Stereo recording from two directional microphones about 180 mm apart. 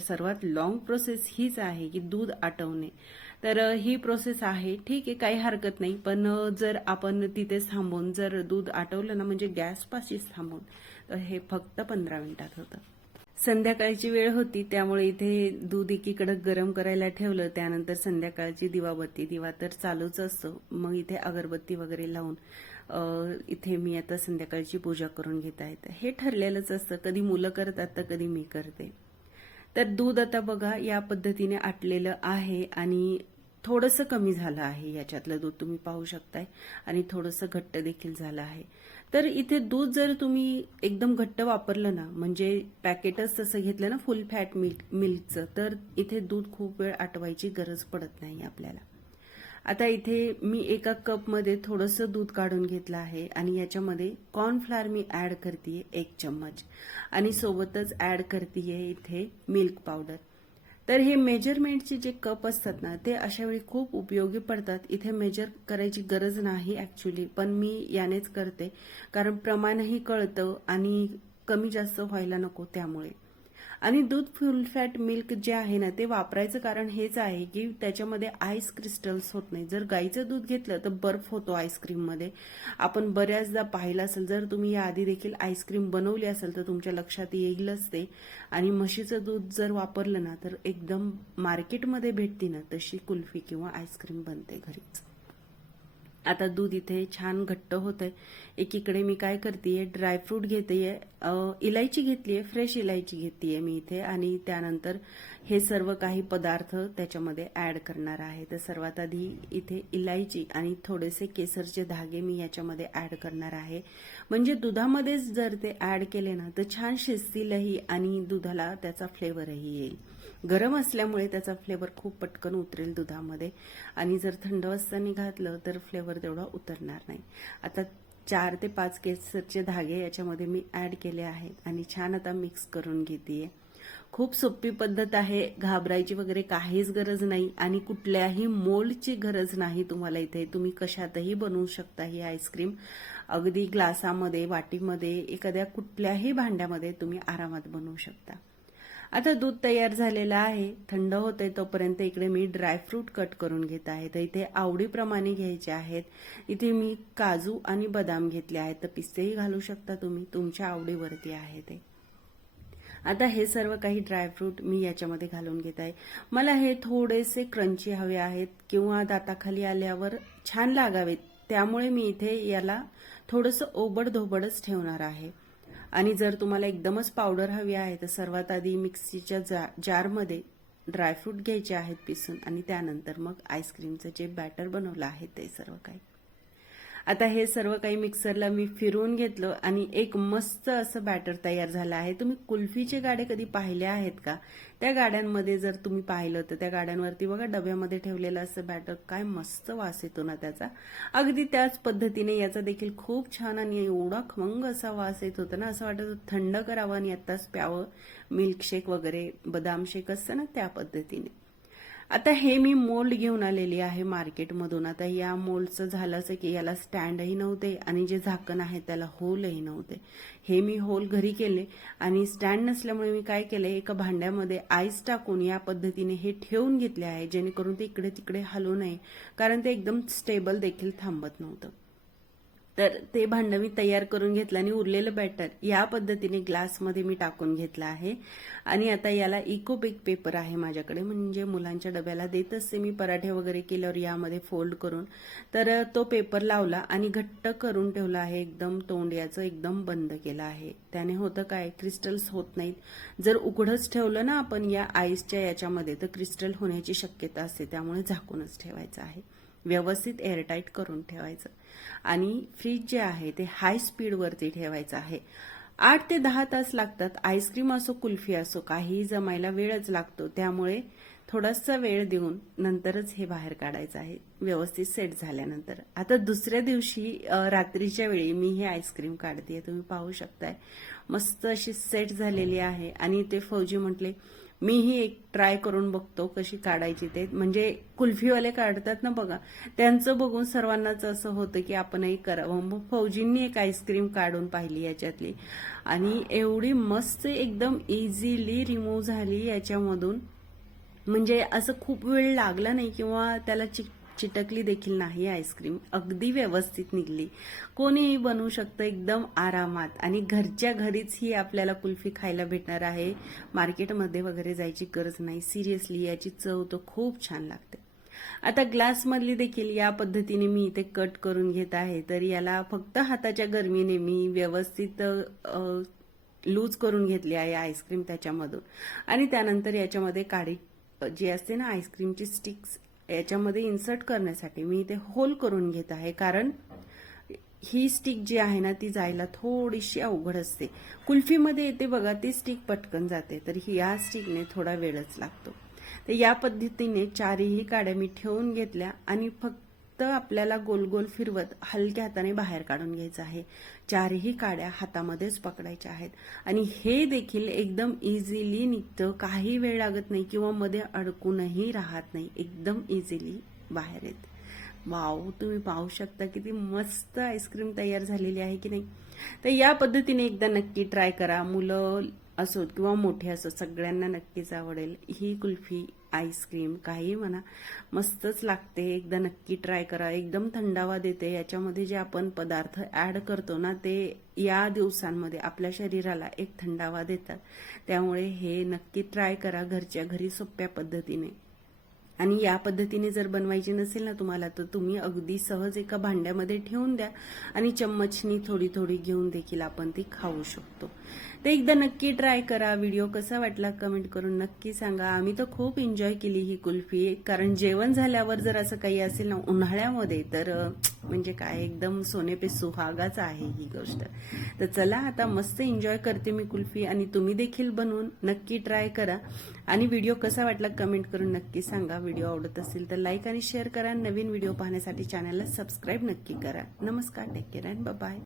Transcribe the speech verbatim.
सर्वात long process हीच आहे की दूध आटवणे. तर ही प्रोसेस आहे, ठीक आहे, काही हरकत नाही. पण जर आपण तिथेच थांबून जर दूध आटवलं ना, म्हणजे गॅसपाशीच थांबून, तर हे फक्त पंधरा मिनिटात होतं. संध्याकाळची वेळ होती त्यामुळे इथे दूध एकीकडे गरम करायला ठेवलं. त्यानंतर संध्याकाळची दिवाबत्ती, दिवा तर चालूच असतो, मग इथे अगरबत्ती वगैरे लावून इथे मी आता संध्याकाळची पूजा करून घेत आहे. हे ठरलेलंच असतं, कधी मुलं करतात तर कधी मी करते. तर दूध आता बघा या पद्धतीने आटलेलं आहे आणि थोडंसं कमी झालं आहे याच्यातलं दूध, तुम्ही पाहू शकताय, आणि थोडंसं घट्ट देखील झालं आहे. तर इथे दूध जर तुम्ही एकदम घट्ट वापरलं ना, म्हणजे पॅकेटच तसं घेतलं ना फुल फॅट मिल्क मिल्कचं, तर इथे दूध खूप वेळ आटवायची गरज पडत नाही आपल्याला. आता इथे मी एका कपमध्ये थोडंसं दूध काढून घेतलं आहे आणि याच्यामध्ये कॉर्नफ्लॉर मी ऍड करतेय एक चम्मच, आणि सोबतच ऍड करतेय इथे मिल्क पावडर. तर हे मेजरमेंटचे जे कप असतात ना, ते अशा वेळी खूप उपयोगी पडतात. इथे मेजर करायची गरज नाही ऍक्च्युली, पण मी यानेच करते कारण प्रमाणही कळतं आणि कमी जास्त व्हायला नको त्यामुळे. आणि दूध फुल फॅट मिल्क जे आहे ना, ते वापरायचं कारण हेच आहे की त्याच्यामध्ये आईस क्रिस्टल्स होत नाही. जर गाईचं दूध घेतलं तर बर्फ होतो आईस्क्रीममध्ये. आपण बऱ्याचदा पाहिलं असेल, जर तुम्ही याआधी देखील आईस्क्रीम बनवली असेल तर तुमच्या लक्षात येईलच ते. आणि म्हशीचं दूध जर वापरलं ना, तर एकदम मार्केटमध्ये भेटते ना तशी कुल्फी किंवा आईस्क्रीम बनते घरीच. आता दूध इथे छान घट्ट होतंय. एकीकडे मी काय करतेय, ड्रायफ्रूट घेतेय, इलायची घेतलीये, फ्रेश इलायची घेतलीये मी इथे, आणि त्यानंतर हे सर्व काही पदार्थ त्याच्यामध्ये ऍड करणार आहे. तर सर्वात आधी इथे इलायची आणि थोडेसे केसरचे धागे मी याच्यामध्ये ऍड करणार आहे. म्हणजे दुधामध्येच जर ते ऍड केले ना तर छान शिजतीलही आणि दुधाला त्याचा फ्लेवरही येईल. गरम असल्यामुळे त्याचा फ्लेवर खूप पटकन उतरेल दुधामध्ये, आणि जर थंड असताना घातलं तर फ्लेवर तेवढा उतरणार नाही. आता चार ते पाच केसरचे धागे याच्यामध्ये मी ऍड केले आहेत आणि छान आता मिक्स करून घेतेय. खूप सोपी पद्धत आहे, घाबरायची वगैरे काहीच गरज नाही आणि कुठल्याही मोल्डची गरज नाही तुम्हाला. इथे तुम्ही कशातही बनवू शकता ही आईस्क्रीम. अगदी ग्लासामध्ये, वाटीमध्ये, एखाद्या कुठल्याही भांड्यामध्ये तुम्ही आरामात बनवू शकता. आता दूध तयार झालेलं आहे, थंड होते तोपर्यंत इकडे मी ड्रायफ्रूट कट करून घेत आहे. तर इथे आवडीप्रमाणे घ्यायचे आहेत. इथे मी काजू आणि बदाम घेतले आहेत, तर पिस्तेही घालू शकता तुम्ही, तुमच्या आवडीवरती आहे ते. आता हे सर्व काही ड्रायफ्रूट मी याच्यामध्ये घालून घेत आहे. मला हे थोडेसे क्रंची हवे आहेत किंवा दाताखाली आल्यावर छान लागावेत, त्यामुळे मी इथे याला थोडंसं ओबड धोबडच ठेवणार आहे. आणि जर तुम्हाला एकदमच पावडर हवी आहे तर सर्वात आधी मिक्सीच्या जा जारमध्ये ड्रायफ्रूट घ्यायचे आहेत पिसून, आणि त्यानंतर मग आईस्क्रीमचं जे बॅटर बनवलं आहे ते सर्व काही. आता हे सर्व काही मिक्सरला मी फिरवून घेतलं आणि एक मस्त असं बॅटर तयार झालं आहे. तुम्ही कुल्फीचे गाडे कधी पाहिले आहेत का? त्या गाड्यांमध्ये जर तुम्ही पाहिलं तर त्या गाड्यांवरती बघा डब्यामध्ये ठेवलेलं असं बॅटर, काय मस्त वास येतो ना त्याचा. अगदी त्याच पद्धतीने याचा देखील खूप छान आणि एवढा खमंग असा वास येत होता ना, असं वाटत होतं थंड करावं आणि आत्ताच प्यावं. मिल्कशेक वगैरे, बदाम शेक असतं ना त्या पद्धतीने. आता हे मी मोल्ड घेऊन आलेली आहे मार्केटमधून. आता या मोल्डचं झालं असं की याला स्टँडही नव्हते आणि जे झाकण आहे त्याला होलही नव्हते. हे मी होल घरी केले आणि स्टँड नसल्यामुळे मी काय केलंय, एका भांड्यामध्ये आईस टाकून या पद्धतीने हे ठेवून घेतले आहे, जेणेकरून ते इकडे तिकडे हलू नये, कारण ते एकदम स्टेबल देखील थांबत नव्हतं. तर ते भांडं मी तयार करून घेतलं आणि उरलेलं बॅटर या पद्धतीने ग्लासमध्ये मी टाकून घेतलं आहे. आणि आता याला इको बेक पेपर आहे माझ्याकडे, म्हणजे मुलांच्या डब्याला देत असते मी पराठे वगैरे केल्यावर यामध्ये फोल्ड करून. तर तो पेपर लावला आणि घट्ट करून ठेवला आहे. एकदम तोंड याचं एकदम बंद केलं आहे. त्याने होतं काय, क्रिस्टल्स होत नाहीत. जर उघडच ठेवलं ना आपण या आईसच्या याच्यामध्ये तर क्रिस्टल होण्याची शक्यता असते. त्यामुळे झाकूनच ठेवायचं आहे, व्यवस्थित एअरटाईट करून ठेवायचं. आणि फ्रीज जे आहे ते हाय स्पीडवरती ठेवायचं आहे. आठ ते दहा तास लागतात. आईस्क्रीम असो कुल्फी असो काही जमायला वेळच लागतो. त्यामुळे थोडासा वेळ देऊन नंतरच हे बाहेर काढायचं आहे, व्यवस्थित सेट झाल्यानंतर. आता दुसऱ्या दिवशी रात्रीच्या वेळी मी हे आईस्क्रीम काढते, तुम्ही पाहू शकताय. मस्त अशी सेट झालेली आहे. आणि ते फौजी म्हटले मीही एक ट्राय करून बघतो कशी काढायची ते. म्हणजे कुल्फीवाले काढतात ना बघा, त्यांचं बघून सर्वांनाच असं होतं की आपणही करावं. मग फौजींनी एक आईस्क्रीम काढून पाहिली याच्यातली आणि एवढी मस्त एकदम इझिली रिमूव्ह झाली याच्यामधून. म्हणजे असं खूप वेळ लागला नाही किंवा त्याला चिक चिटकली देखील नाही. आईस्क्रीम अगदी व्यवस्थित निघली. कोणीही बनवू शकतं एकदम आरामात. आणि घरच्या घरीच ही आपल्याला कुल्फी खायला भेटणार आहे. मार्केटमध्ये वगैरे जायची गरज नाही. सिरियसली याची चव तर खूप छान लागते. आता ग्लासमधली देखील या पद्धतीने मी इथे कट करून घेत आहे. तर याला फक्त हाताच्या गरमीने मी व्यवस्थित लूज करून घेतली आहे आईस्क्रीम त्याच्यामधून. आणि त्यानंतर याच्यामध्ये काडी जी असते ना आईस्क्रीमची स्टिक्स याच्यामध्ये इन्सर्ट करण्यासाठी मी इथे होल करून घेत आहे. कारण ही स्टिक जी आहे ना ती जायला थोडीशी अवघड असते. कुल्फीमध्ये येते बघा ती स्टिक पटकन जाते, तर ही या स्टिकने थोडा वेळच लागतो. तर या पद्धतीने चारही काड्या मी ठेवून घेतल्या आणि फक्त आपल्याला गोल गोल फिरवत हलक्या हाताने बाहेर काढून घ्यायचं आहे. चारही काड्या हातामध्येच पकडायच्या आहेत. आणि हे देखील एकदम इझिली निघतं, काही वेळ लागत नाही किंवा मध्ये अडकूनही राहत नाही, एकदम इझिली बाहेर येत. वाव, तुम्ही पाहू शकता किती मस्त आईस्क्रीम तयार झालेली आहे की नाही. तर या पद्धतीने एकदा नक्की ट्राय करा. मुलं असोत किंवा मोठे असोत सगळ्यांना नक्कीच आवडेल ही कुल्फी आईस्क्रीम. काही म्हणा मस्तच लागते. एकदा नक्की ट्राय करा. एकदम थंडावा देते. याच्यामध्ये जे आपण पदार्थ ऍड करतो ना ते या दिवसांमध्ये आपल्या शरीराला एक थंडावा देतात. त्यामुळे हे नक्की ट्राय करा घरच्या घरी सोप्या पद्धतीने. आणि या पद्धतीने जर बनवायची नसेल ना तुम्हाला तर तुम्ही अगदी सहज एका भांड्यामध्ये ठेवून द्या आणि चम्मचनी थोडी थोडी घेऊन देखील आपण ती खाऊ शकतो. तर एकदा नक्की ट्राय करा. व्हिडिओ कसा वाटला कमेंट करून नक्की सांगा. आम्ही तर खूप एन्जॉय केली ही कुल्फी. कारण जेवण झाल्यावर जर असं काही असेल ना उन्हाळ्यामध्ये तर म्हणजे काय एकदम सोने पे सुहागाच आहे ही गोष्ट. तर चला आता मस्त एन्जॉय करते मी कुल्फी आणि तुम्ही देखील बनवून नक्की ट्राय करा. आणि व्हिडिओ कसा वाटला कमेंट करून नक्की सांगा. व्हिडिओ आवडत असेल तर लाईक आणि शेअर करा. नवीन व्हिडिओ पाहण्यासाठी चॅनलला सबस्क्राईब नक्की करा. नमस्कार, take care and bye bye.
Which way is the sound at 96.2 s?
10° right (ahead or behind).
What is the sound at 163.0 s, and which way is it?
A woman's voice, 15° right (ahead or behind).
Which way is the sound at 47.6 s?
15° right (ahead or behind).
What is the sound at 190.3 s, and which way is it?
A woman's voice, 15° right (ahead or behind).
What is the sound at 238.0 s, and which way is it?
A woman's voice, 15° right (ahead or behind).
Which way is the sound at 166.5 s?
15° right (ahead or behind).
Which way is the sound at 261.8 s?
10° right (ahead or behind).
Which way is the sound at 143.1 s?
15° right (ahead or behind).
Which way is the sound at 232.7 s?
10° right (ahead or behind).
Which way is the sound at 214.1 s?
15° right (ahead or behind).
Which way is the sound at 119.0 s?
15° right (ahead or behind).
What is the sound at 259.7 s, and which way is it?
A woman's voice, 15° right (ahead or behind).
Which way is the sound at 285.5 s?
15° right (ahead or behind).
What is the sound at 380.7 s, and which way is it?
A woman's voice, 15° right (ahead or behind).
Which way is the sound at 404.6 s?
15° right (ahead or behind).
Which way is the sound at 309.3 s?
15° right (ahead or behind).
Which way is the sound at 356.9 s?
15° right (ahead or behind).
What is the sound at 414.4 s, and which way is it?
A woman's voice, 15° right (ahead or behind).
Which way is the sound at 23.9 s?
15° right (ahead or behind).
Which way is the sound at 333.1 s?
15° right (ahead or behind).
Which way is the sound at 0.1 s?
10° right (ahead or behind).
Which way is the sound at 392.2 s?
15° right (ahead or behind).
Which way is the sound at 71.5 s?
15° right (ahead or behind).